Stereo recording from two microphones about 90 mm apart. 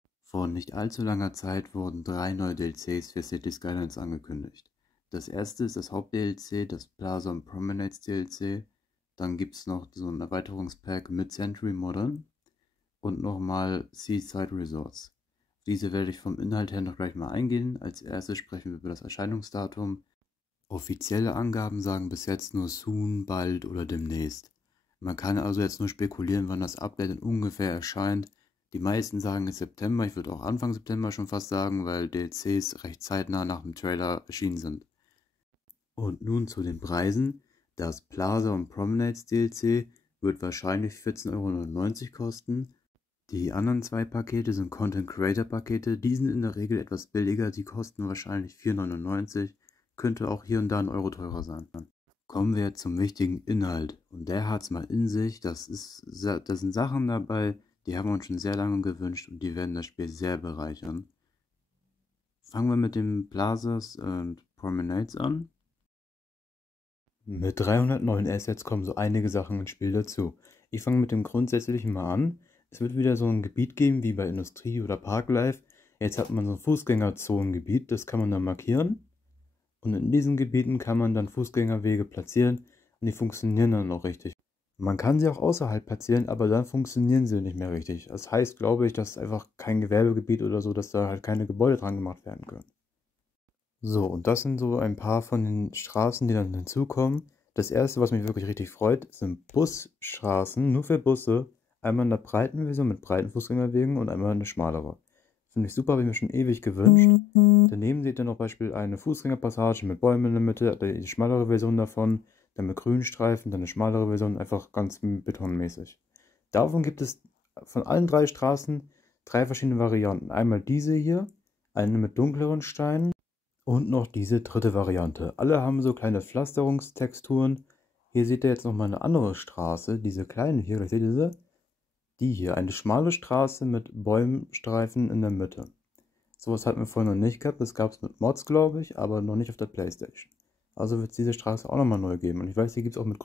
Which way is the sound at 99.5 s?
35° left (ahead or behind).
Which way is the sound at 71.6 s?
30° left (ahead or behind).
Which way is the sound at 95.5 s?
25° left (ahead or behind).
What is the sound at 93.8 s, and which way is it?
Speech, 30° left (ahead or behind).